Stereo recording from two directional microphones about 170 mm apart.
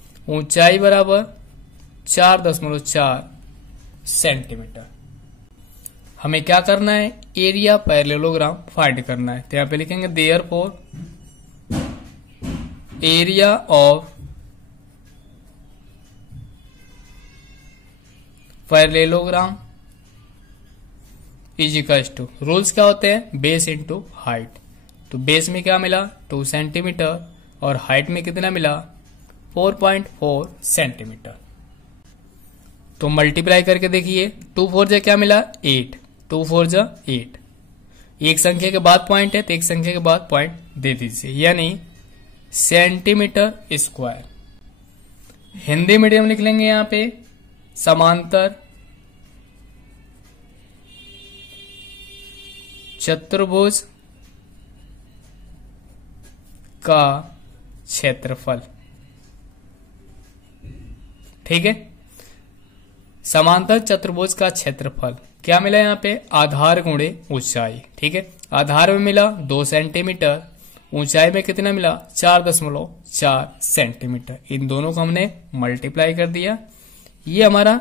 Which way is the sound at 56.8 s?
60° left (ahead or behind).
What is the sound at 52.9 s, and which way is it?
Speech, 65° left (ahead or behind).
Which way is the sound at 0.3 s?
55° left (ahead or behind).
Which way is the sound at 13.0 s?
60° left (ahead or behind).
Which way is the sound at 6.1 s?
50° left (ahead or behind).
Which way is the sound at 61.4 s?
55° left (ahead or behind).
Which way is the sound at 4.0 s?
40° left (ahead or behind).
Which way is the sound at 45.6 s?
50° left (ahead or behind).